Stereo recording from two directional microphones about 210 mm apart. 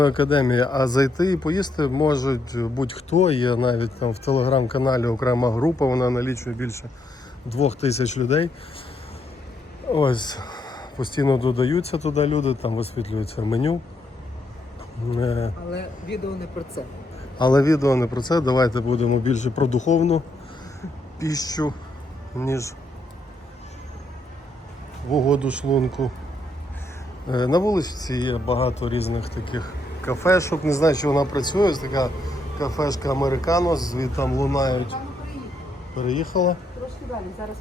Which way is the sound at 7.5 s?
30° left (ahead or behind).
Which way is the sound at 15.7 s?
55° left (ahead or behind).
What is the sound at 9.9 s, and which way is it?
A man's voice, 25° left (ahead or behind).